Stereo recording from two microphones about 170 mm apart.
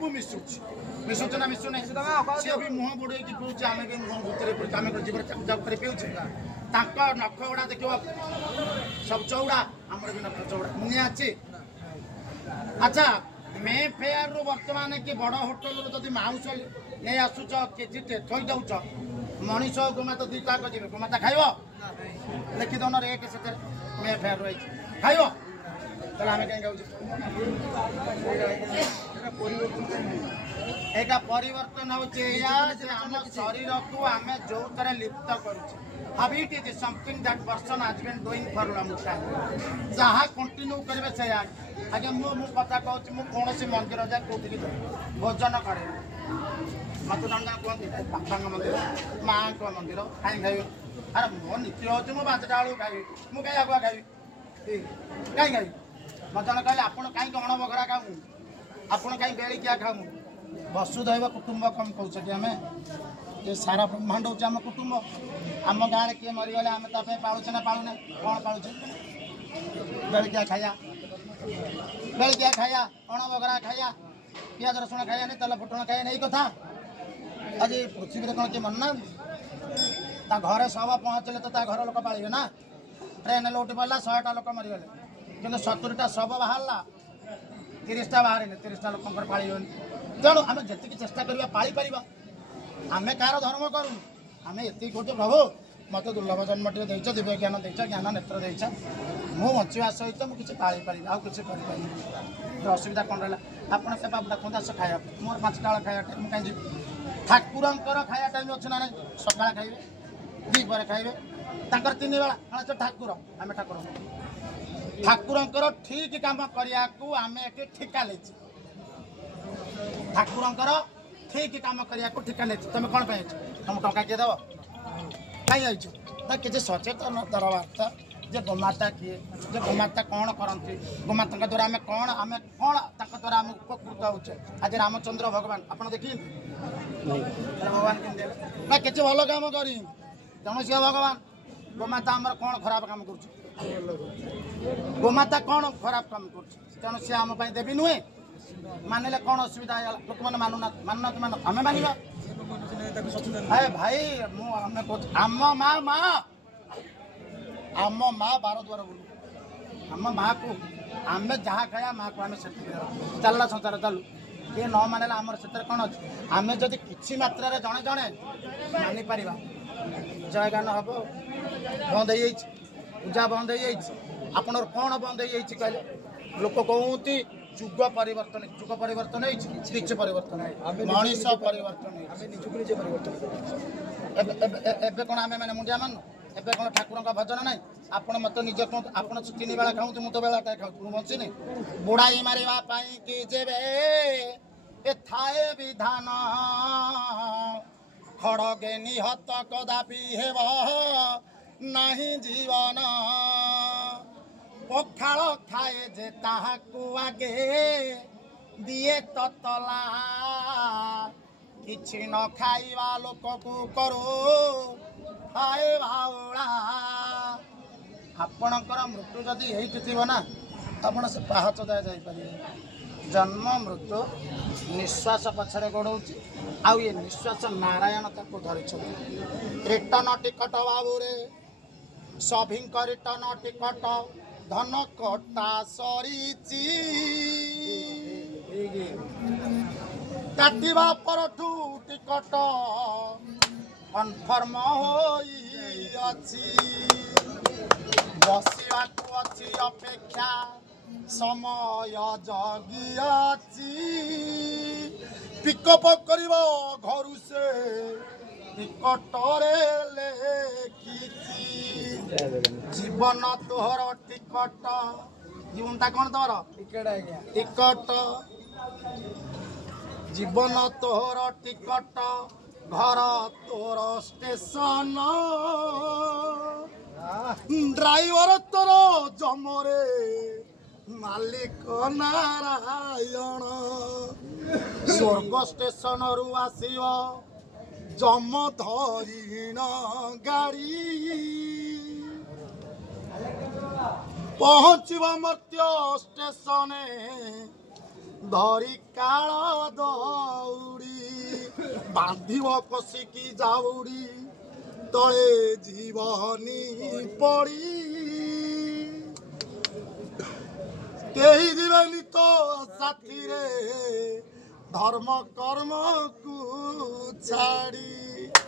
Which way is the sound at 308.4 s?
20° right (ahead or behind).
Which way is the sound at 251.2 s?
15° right (ahead or behind).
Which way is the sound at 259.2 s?
20° right (ahead or behind).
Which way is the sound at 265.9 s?
20° right (ahead or behind).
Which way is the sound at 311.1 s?
15° right (ahead or behind).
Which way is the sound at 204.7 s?
15° right (ahead or behind).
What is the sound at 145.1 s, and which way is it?
A man's voice, 15° right (ahead or behind).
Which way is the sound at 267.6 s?
15° right (ahead or behind).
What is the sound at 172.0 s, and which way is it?
A man's voice, 5° right (ahead or behind).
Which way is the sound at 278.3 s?
20° right (ahead or behind).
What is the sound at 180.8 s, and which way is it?
A man's voice, 10° right (ahead or behind).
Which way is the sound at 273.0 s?
15° right (ahead or behind).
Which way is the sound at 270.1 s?
20° right (ahead or behind).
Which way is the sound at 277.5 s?
15° right (ahead or behind).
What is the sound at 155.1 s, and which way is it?
A man's voice, 10° right (ahead or behind).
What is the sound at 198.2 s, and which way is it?
Speech, 20° right (ahead or behind).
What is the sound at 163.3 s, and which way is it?
A man's voice, 10° right (ahead or behind).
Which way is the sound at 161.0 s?
10° right (ahead or behind).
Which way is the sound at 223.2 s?
20° right (ahead or behind).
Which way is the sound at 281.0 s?
15° right (ahead or behind).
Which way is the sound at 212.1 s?
20° right (ahead or behind).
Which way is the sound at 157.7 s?
15° right (ahead or behind).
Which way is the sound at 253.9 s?
20° right (ahead or behind).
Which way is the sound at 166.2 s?
20° right (ahead or behind).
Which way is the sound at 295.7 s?
10° right (ahead or behind).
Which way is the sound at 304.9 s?
15° right (ahead or behind).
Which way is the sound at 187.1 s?
10° right (ahead or behind).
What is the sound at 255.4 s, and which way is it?
A man's voice, 15° right (ahead or behind).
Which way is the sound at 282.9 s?
20° right (ahead or behind).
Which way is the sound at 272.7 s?
15° right (ahead or behind).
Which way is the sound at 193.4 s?
10° right (ahead or behind).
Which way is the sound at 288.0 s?
10° right (ahead or behind).